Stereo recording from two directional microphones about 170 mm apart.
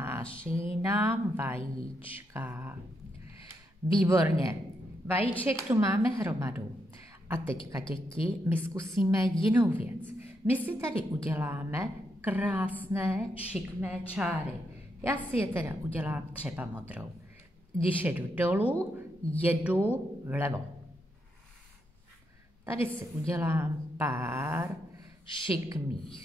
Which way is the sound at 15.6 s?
10° right (ahead or behind).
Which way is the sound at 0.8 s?
15° right (ahead or behind).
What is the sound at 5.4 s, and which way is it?
A woman's voice, 15° right (ahead or behind).